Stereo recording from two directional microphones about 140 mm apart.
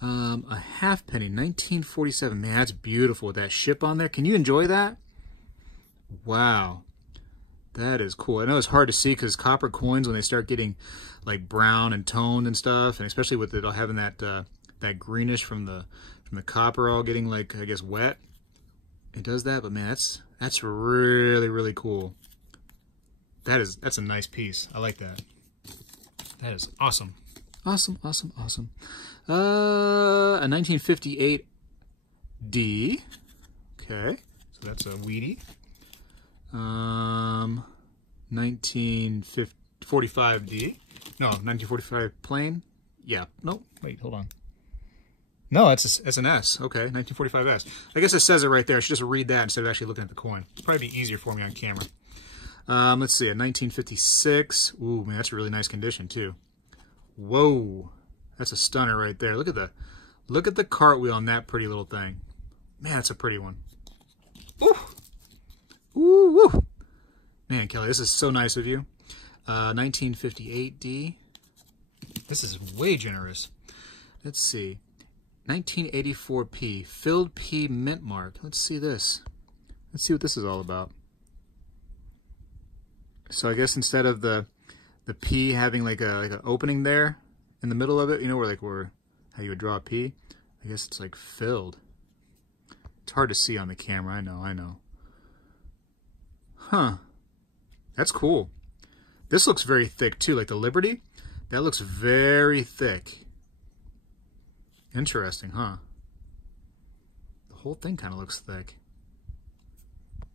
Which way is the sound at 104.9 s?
30° left (ahead or behind).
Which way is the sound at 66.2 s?
35° left (ahead or behind).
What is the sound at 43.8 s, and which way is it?
Speech, 55° left (ahead or behind).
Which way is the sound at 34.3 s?
55° left (ahead or behind).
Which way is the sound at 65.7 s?
40° left (ahead or behind).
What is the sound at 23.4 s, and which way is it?
Speech, 40° left (ahead or behind).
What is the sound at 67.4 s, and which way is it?
Speech, 40° left (ahead or behind).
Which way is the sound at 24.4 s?
55° left (ahead or behind).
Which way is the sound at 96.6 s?
35° left (ahead or behind).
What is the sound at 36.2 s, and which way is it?
Mantra, 35° left (ahead or behind).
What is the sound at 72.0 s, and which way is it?
Speech, 55° left (ahead or behind).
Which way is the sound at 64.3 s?
60° left (ahead or behind).